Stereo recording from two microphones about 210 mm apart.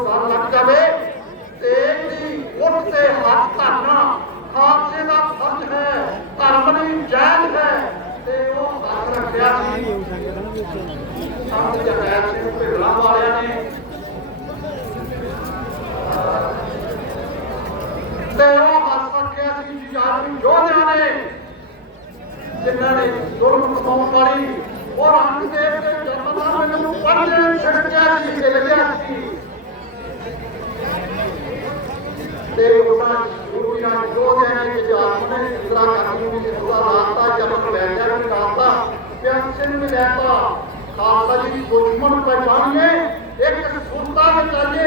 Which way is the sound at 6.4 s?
50° left (ahead or behind).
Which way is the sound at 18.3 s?
50° left (ahead or behind).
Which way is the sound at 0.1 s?
45° left (ahead or behind).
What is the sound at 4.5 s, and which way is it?
Run, 50° left (ahead or behind).